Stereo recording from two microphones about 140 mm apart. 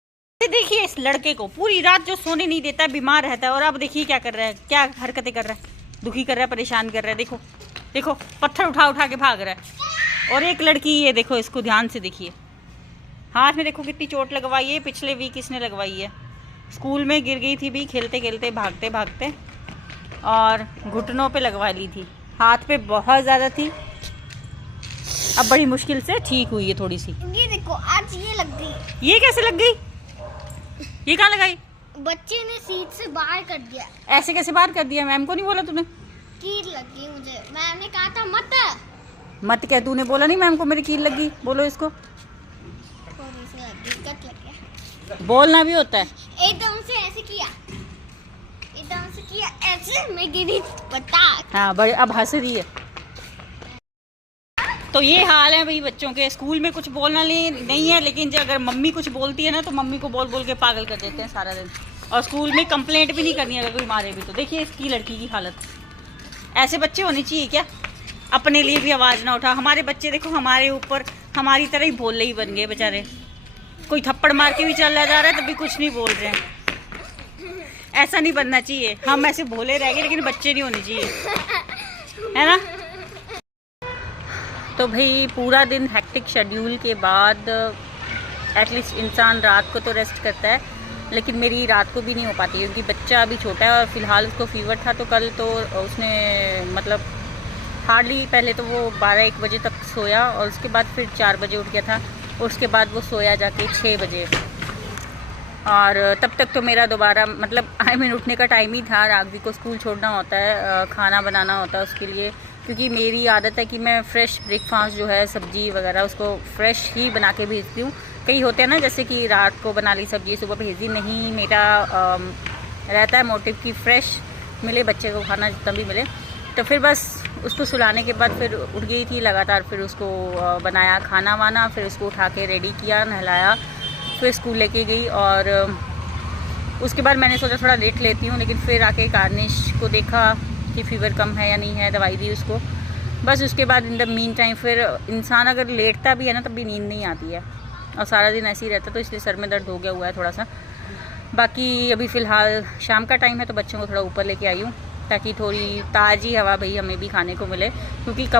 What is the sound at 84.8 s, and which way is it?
Speech, 20° right (ahead or behind).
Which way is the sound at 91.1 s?
25° right (ahead or behind).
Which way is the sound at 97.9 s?
20° right (ahead or behind).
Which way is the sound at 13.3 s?
10° right (ahead or behind).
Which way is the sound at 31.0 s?
Centre (ahead or behind).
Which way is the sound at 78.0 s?
10° right (ahead or behind).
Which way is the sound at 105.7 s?
20° right (ahead or behind).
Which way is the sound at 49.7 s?
25° right (ahead or behind).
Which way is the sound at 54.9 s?
20° right (ahead or behind).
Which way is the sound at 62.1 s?
10° right (ahead or behind).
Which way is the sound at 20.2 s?
10° right (ahead or behind).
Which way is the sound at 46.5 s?
45° right (ahead or behind).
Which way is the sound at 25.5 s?
15° right (ahead or behind).